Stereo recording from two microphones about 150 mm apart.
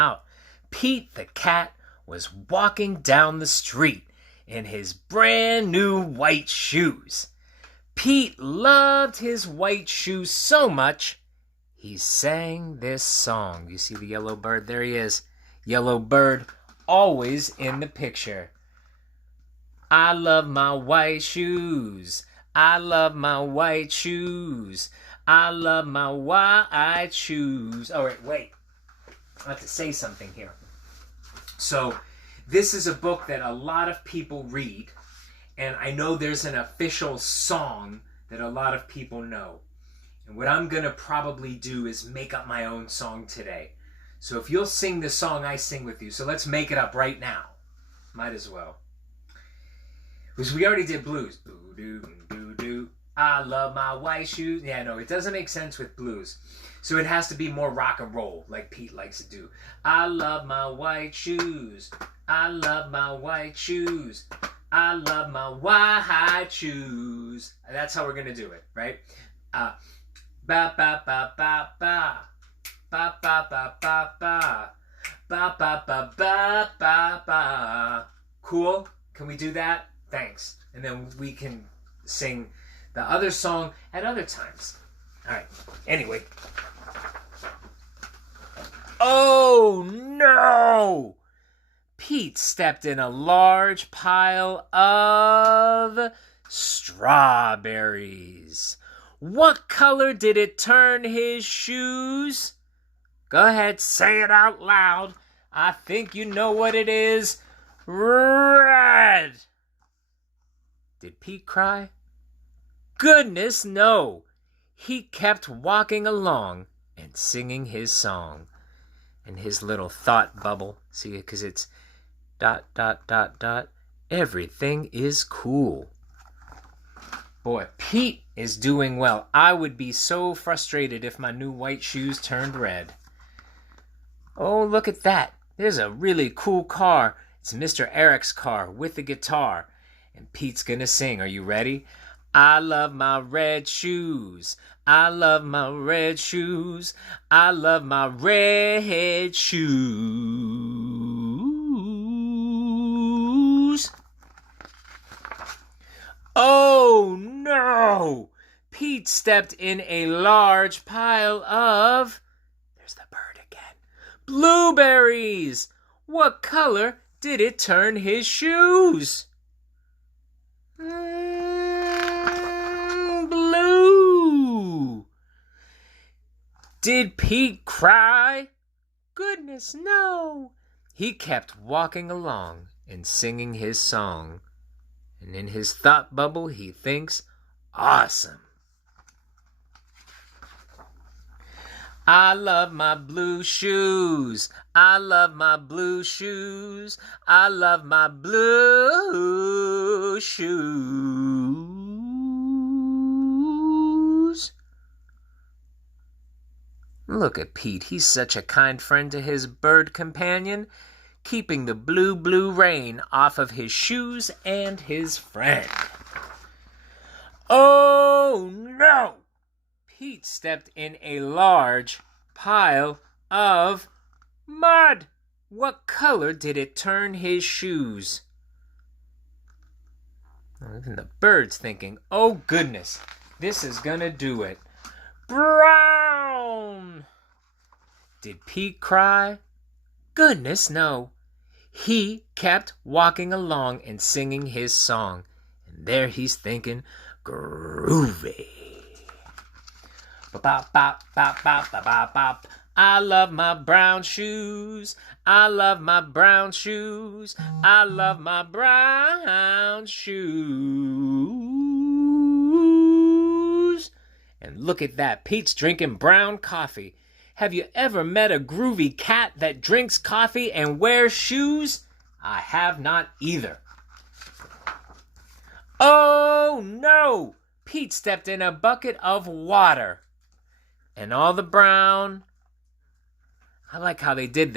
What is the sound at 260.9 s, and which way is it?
Humming, 40° left (ahead or behind).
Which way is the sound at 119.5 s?
40° left (ahead or behind).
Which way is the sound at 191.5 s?
60° left (ahead or behind).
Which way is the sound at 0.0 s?
55° left (ahead or behind).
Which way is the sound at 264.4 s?
45° left (ahead or behind).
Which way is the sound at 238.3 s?
45° left (ahead or behind).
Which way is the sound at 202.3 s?
Centre (ahead or behind).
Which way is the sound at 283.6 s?
45° left (ahead or behind).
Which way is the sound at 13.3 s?
40° left (ahead or behind).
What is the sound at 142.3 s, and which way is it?
Speech, 45° left (ahead or behind).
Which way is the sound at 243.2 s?
50° left (ahead or behind).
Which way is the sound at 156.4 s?
45° left (ahead or behind).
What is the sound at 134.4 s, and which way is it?
Speech, 50° left (ahead or behind).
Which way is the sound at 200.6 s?
15° right (ahead or behind).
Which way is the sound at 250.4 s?
55° left (ahead or behind).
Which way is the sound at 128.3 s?
50° left (ahead or behind).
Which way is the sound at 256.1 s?
40° left (ahead or behind).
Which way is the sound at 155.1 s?
15° left (ahead or behind).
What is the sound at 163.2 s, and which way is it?
Whispering, 55° left (ahead or behind).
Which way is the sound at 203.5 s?
35° left (ahead or behind).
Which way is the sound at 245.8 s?
40° left (ahead or behind).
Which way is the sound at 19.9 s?
55° left (ahead or behind).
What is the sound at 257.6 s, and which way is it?
Mantra, 45° left (ahead or behind).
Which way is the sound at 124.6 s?
50° left (ahead or behind).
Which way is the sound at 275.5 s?
50° left (ahead or behind).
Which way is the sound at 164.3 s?
40° left (ahead or behind).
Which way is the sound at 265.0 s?
40° left (ahead or behind).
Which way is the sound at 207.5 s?
45° left (ahead or behind).